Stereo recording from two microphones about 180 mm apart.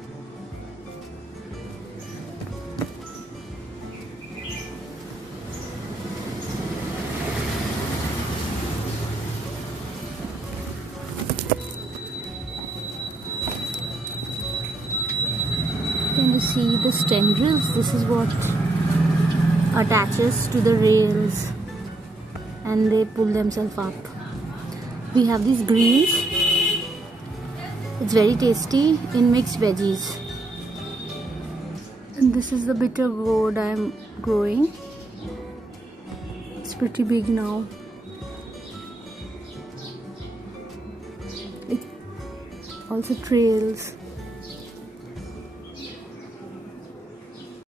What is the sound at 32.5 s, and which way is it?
Speech, 5° right (ahead or behind).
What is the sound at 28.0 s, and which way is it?
Speech, 20° right (ahead or behind).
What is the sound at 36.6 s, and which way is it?
Music, 20° right (ahead or behind).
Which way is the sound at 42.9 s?
15° right (ahead or behind).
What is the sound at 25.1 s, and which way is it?
Speech, 20° right (ahead or behind).